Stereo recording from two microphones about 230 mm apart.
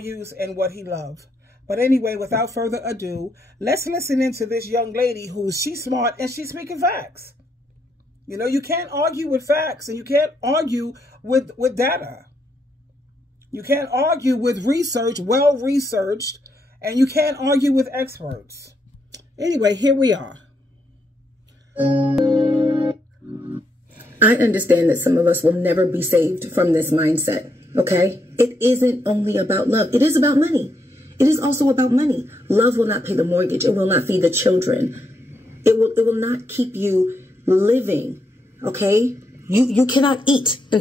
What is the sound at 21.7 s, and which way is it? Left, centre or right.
Music, centre.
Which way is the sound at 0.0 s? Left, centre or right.
Centre.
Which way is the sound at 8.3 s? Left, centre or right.
Right.